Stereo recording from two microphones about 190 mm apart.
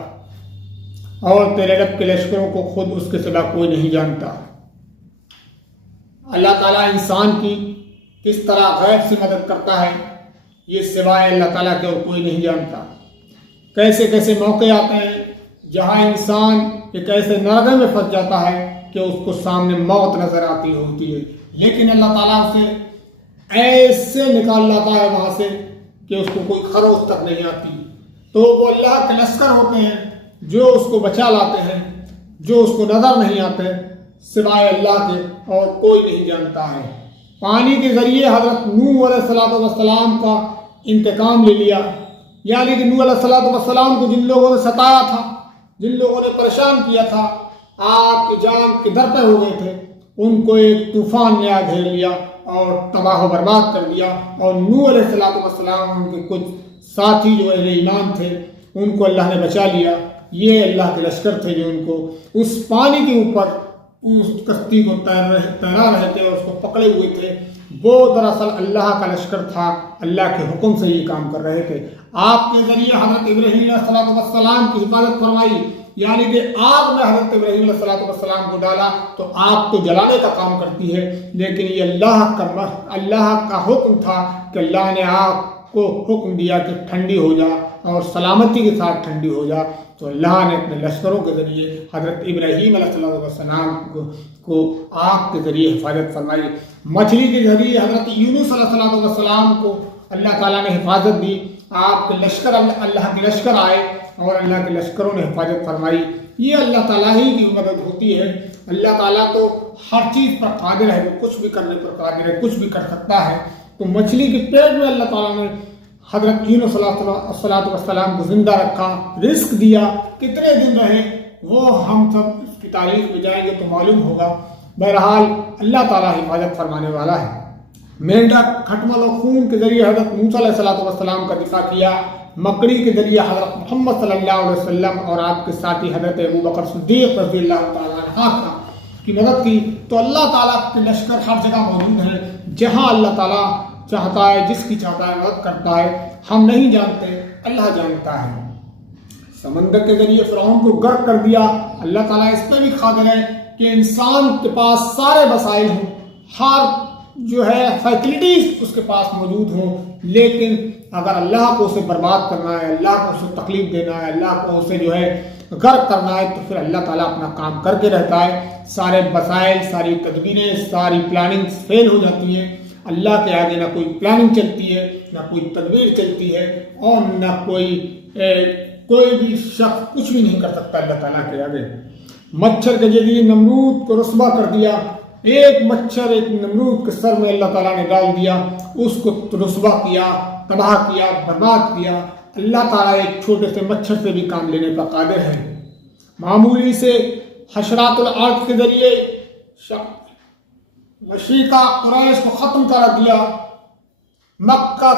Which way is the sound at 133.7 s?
Centre (ahead or behind).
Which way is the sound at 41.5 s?
10° right (ahead or behind).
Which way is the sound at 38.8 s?
15° right (ahead or behind).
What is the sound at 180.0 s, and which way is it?
Speech, 90° left.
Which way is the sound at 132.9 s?
15° left (ahead or behind).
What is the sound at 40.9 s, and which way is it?
Speech, 25° left (ahead or behind).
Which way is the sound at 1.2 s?
Centre (ahead or behind).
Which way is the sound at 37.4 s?
Centre (ahead or behind).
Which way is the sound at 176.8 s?
65° left (ahead or behind).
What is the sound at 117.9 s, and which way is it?
A man's voice, centre (ahead or behind).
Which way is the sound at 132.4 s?
Centre (ahead or behind).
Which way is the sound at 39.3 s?
35° right (ahead or behind).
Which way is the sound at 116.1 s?
Centre (ahead or behind).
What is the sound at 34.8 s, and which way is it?
Speech, 30° right (ahead or behind).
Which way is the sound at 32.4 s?
Centre (ahead or behind).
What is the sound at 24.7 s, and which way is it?
A man's voice, 40° right (ahead or behind).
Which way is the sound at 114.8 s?
30° left (ahead or behind).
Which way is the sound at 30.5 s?
5° left (ahead or behind).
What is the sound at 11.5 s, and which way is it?
A man's voice, centre (ahead or behind).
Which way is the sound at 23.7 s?
20° right (ahead or behind).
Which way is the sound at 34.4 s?
20° right (ahead or behind).